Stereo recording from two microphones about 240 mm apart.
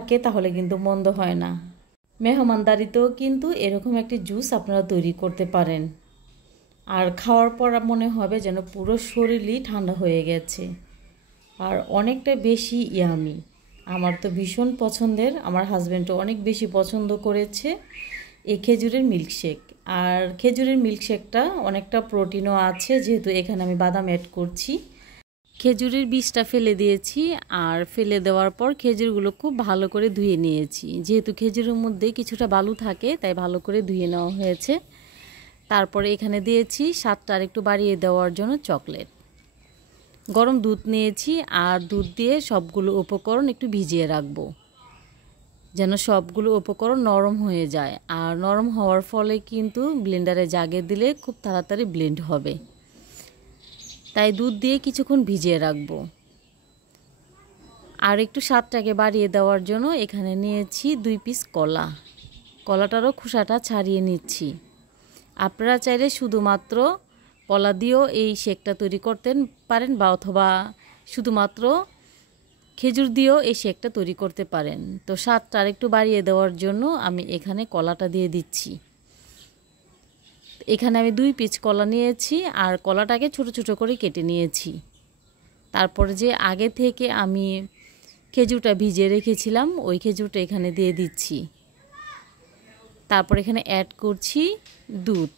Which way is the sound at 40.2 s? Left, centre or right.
Right.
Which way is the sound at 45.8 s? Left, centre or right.
Right.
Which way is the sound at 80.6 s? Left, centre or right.
Right.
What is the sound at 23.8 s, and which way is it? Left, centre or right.
Speech, right.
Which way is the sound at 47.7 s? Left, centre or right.
Right.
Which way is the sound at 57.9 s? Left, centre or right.
Right.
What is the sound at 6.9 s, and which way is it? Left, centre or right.
Speech, right.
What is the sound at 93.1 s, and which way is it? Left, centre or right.
Speech, right.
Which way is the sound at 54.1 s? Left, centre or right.
Right.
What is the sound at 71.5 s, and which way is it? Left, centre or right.
Speech, right.